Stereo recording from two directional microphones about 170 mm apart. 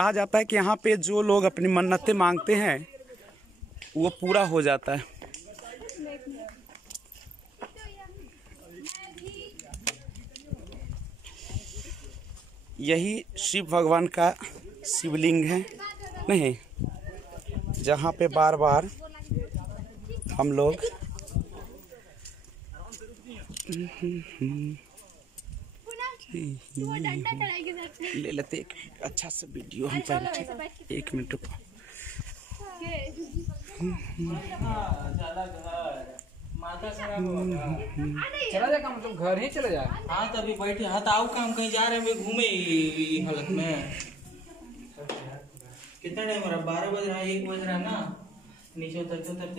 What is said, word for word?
कहा जाता है कि यहाँ पे जो लोग अपनी मन्नतें मांगते हैं वो पूरा हो जाता है। यही शिव भगवान का शिवलिंग है नहीं, जहाँ पे बार बार हम लोग ले लेते एक अच्छा सा वीडियो हम पहले एक मिनट रुको। चला जाएगा मतलब घर ही चला जाए। हाँ तभी बैठे हाँ तो आओ काम कहीं जा रहे हैं घूमे हालत में। कितना टाइम हो रहा है? बारह बज रहा है, एक बज रहा है ना। नीचे उतरते उतरते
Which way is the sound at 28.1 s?
5° right (ahead or behind).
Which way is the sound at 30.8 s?
15° left (ahead or behind).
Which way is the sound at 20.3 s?
5° right (ahead or behind).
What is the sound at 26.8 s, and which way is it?
Speech, 25° right (ahead or behind).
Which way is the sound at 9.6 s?
30° left (ahead or behind).